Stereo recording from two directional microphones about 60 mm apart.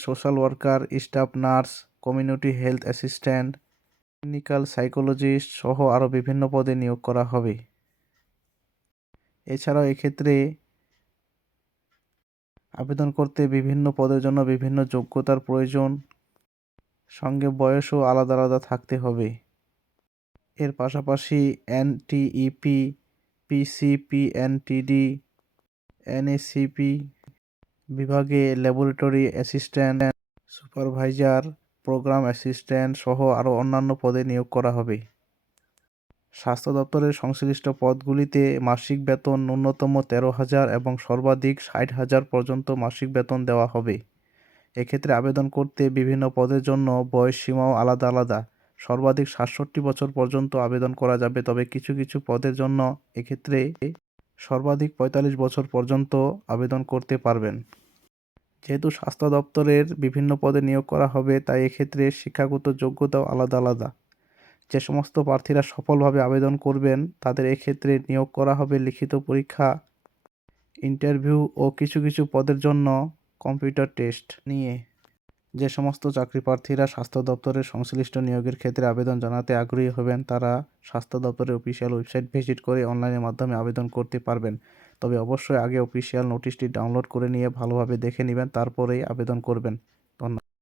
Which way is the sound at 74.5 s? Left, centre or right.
Right.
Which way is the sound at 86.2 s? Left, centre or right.
Right.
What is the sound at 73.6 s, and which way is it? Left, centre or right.
Speech, right.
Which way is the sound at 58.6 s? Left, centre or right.
Right.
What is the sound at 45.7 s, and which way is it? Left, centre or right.
Speech, right.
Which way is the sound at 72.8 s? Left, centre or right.
Right.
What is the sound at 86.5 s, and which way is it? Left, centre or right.
Speech, right.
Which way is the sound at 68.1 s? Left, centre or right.
Right.